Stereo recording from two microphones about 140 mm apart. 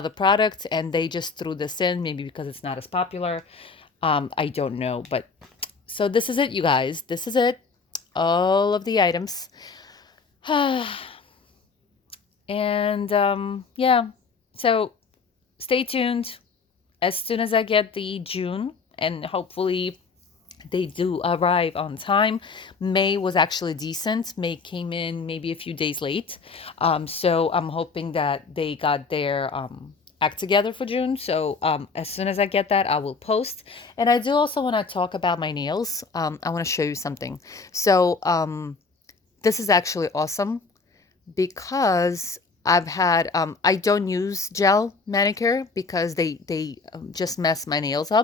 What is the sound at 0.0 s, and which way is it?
A woman's voice, 30° left (ahead or behind).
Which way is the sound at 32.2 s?
45° left (ahead or behind).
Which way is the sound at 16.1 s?
45° left (ahead or behind).